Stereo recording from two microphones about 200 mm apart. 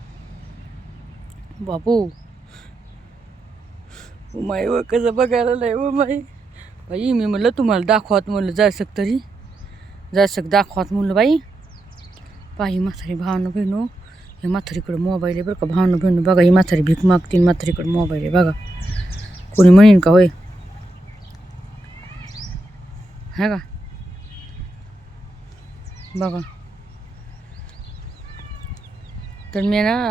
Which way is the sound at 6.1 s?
10° right (ahead or behind).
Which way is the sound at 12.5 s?
Centre (ahead or behind).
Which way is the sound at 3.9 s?
5° left (ahead or behind).